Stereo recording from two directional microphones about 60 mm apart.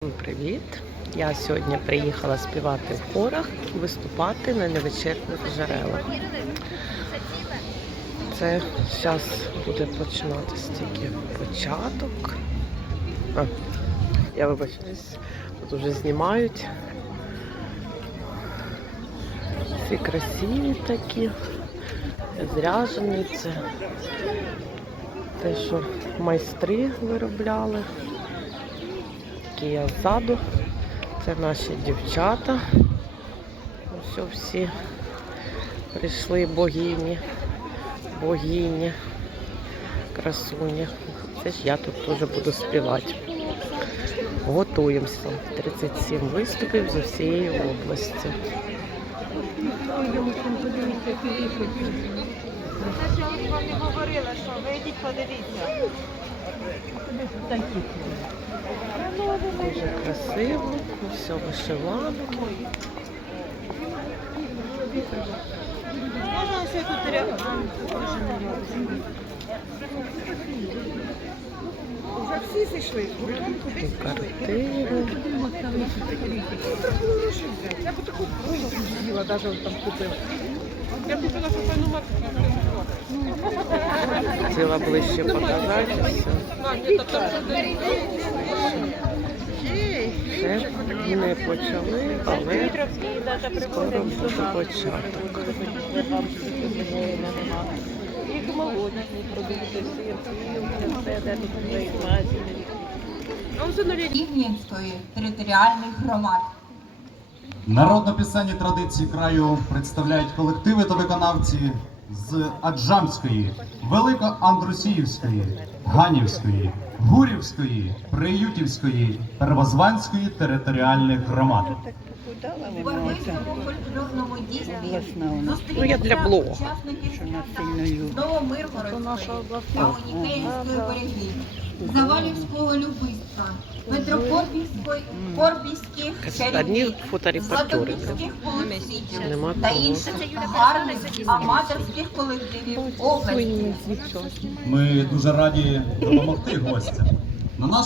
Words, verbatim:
Привіт! Я сьогодні приїхала співати в хорах і виступати на невечірних джерелах. Це зараз буде починатися тільки початок. А, я вибачаюсь, тут вже знімають. Всі красиві такі, зряжені. Це те, що майстри виробляли. Я ззаду, це наші дівчата, ось всі прийшли богині, богині, красуні. Це ж я тут теж буду співати. Готуємося. тридцять сім виступів з усієї області. Це ж я вам не говорила, що ви йдіть подивіться. Дуже красиво, все вишиванки. Можна все тут рядом? Вже всі зійшли. І картини. Я б таку з'їла, навіть там купила. Я купила, що той номер. Хотіла ближче показати все. Ще не почали, але скоро буде початок. Їх молодні продукти, сир, все, де тут займається. Ігнівської територіальних громад. Народно-пісенні традиції краю представляють колективи та виконавці з Аджамської, Великоандрусіївської, Ганівської, Гурівської, Приютівської, Первозванської територіальних громад. У Барвинському фольклорному дійстві зустрінуться учасники з Новомиргородської та Онікеївської берегів, Завалівського Любистка, Петропорбівських чарівників, Златовицьких полиційців та інших гарних аматорських колективів області. Ми дуже раді допомогти гостям. На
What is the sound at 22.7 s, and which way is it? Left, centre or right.
Speech, centre.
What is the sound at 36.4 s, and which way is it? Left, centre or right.
Speech, centre.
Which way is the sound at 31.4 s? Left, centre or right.
Left.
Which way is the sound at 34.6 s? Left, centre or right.
Centre.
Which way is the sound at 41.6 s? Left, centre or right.
Centre.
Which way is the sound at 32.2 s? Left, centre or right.
Centre.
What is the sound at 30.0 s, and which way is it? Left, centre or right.
Speech, centre.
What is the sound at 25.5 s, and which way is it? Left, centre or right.
Speech, centre.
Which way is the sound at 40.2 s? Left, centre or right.
Centre.